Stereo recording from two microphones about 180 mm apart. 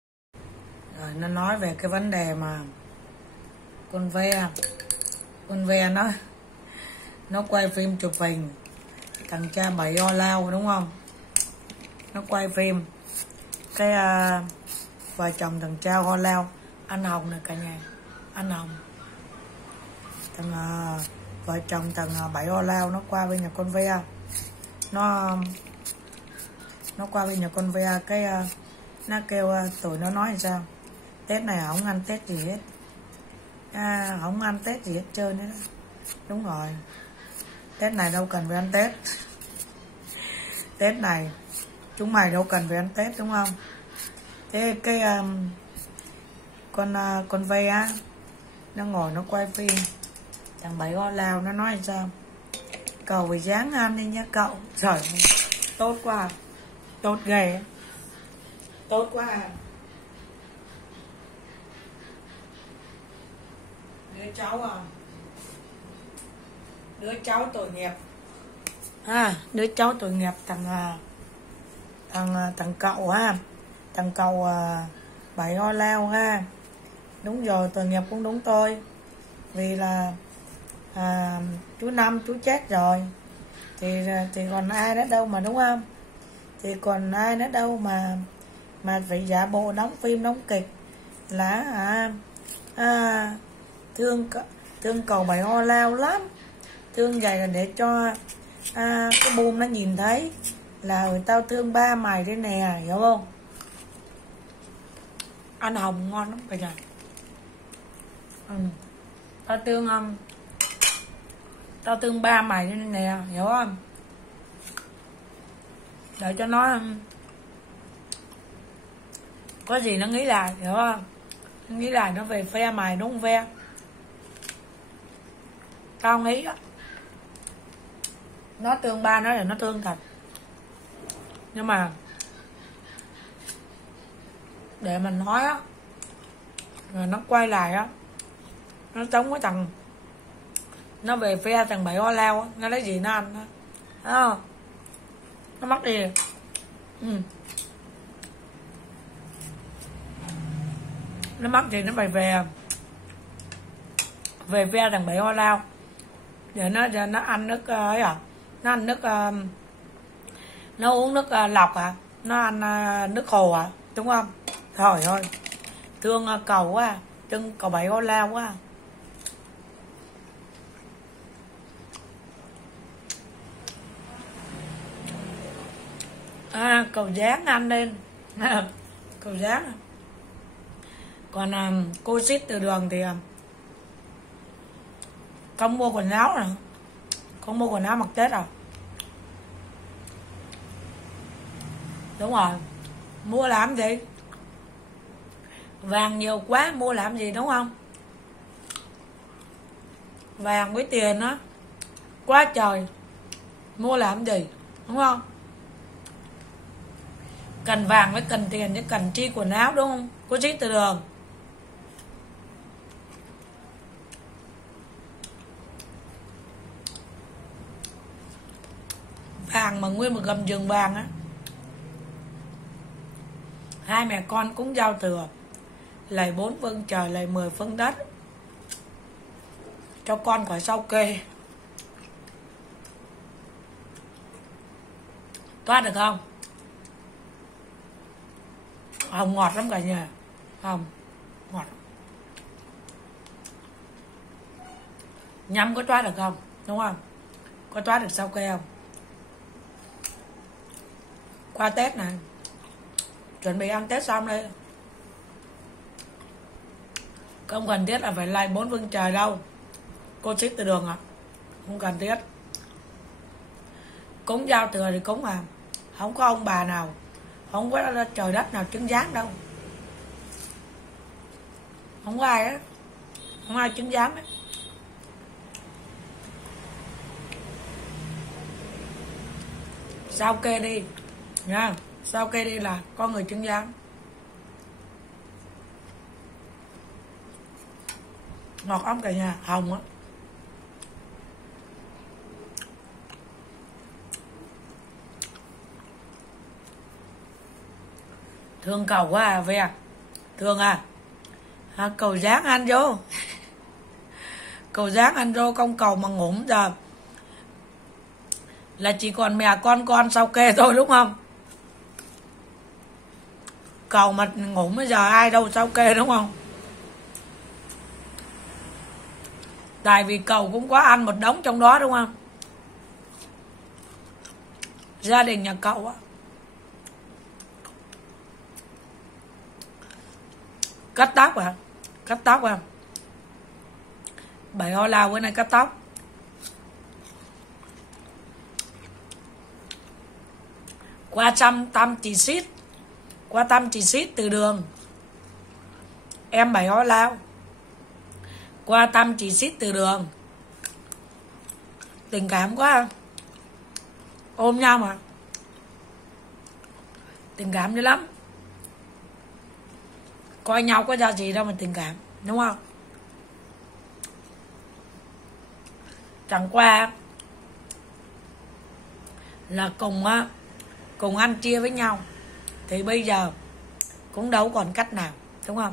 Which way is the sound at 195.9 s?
5° right (ahead or behind).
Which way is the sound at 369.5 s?
5° right (ahead or behind).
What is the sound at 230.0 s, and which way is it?
A woman's voice, centre (ahead or behind).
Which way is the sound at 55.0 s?
65° right (ahead or behind).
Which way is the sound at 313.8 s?
Centre (ahead or behind).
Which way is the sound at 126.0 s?
10° right (ahead or behind).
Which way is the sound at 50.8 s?
15° right (ahead or behind).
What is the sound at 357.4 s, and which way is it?
Speech, 5° right (ahead or behind).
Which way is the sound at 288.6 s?
Centre (ahead or behind).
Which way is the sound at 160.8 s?
5° right (ahead or behind).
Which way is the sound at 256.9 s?
5° right (ahead or behind).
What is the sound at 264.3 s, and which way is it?
A woman's voice, 5° right (ahead or behind).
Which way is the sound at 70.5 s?
10° right (ahead or behind).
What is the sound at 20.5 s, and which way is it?
A woman's voice, 15° right (ahead or behind).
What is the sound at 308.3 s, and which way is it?
Speech, 5° right (ahead or behind).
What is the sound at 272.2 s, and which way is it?
A woman's voice, 5° right (ahead or behind).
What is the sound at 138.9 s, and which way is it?
A woman's voice, 5° right (ahead or behind).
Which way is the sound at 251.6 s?
5° right (ahead or behind).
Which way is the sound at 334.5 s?
5° right (ahead or behind).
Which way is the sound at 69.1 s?
5° left (ahead or behind).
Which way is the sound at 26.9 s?
15° right (ahead or behind).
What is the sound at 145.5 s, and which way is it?
A woman's voice, 10° right (ahead or behind).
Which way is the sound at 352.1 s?
Centre (ahead or behind).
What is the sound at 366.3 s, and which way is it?
Speech, 5° right (ahead or behind).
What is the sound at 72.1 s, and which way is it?
A woman's voice, 10° right (ahead or behind).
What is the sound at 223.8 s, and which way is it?
A woman's voice, 5° right (ahead or behind).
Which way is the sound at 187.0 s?
5° right (ahead or behind).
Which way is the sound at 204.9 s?
Centre (ahead or behind).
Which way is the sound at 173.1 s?
5° right (ahead or behind).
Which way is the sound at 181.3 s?
10° right (ahead or behind).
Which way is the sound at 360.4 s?
Centre (ahead or behind).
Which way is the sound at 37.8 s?
15° right (ahead or behind).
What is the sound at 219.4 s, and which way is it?
A woman's voice, 5° right (ahead or behind).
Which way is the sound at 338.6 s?
Centre (ahead or behind).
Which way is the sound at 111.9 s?
10° right (ahead or behind).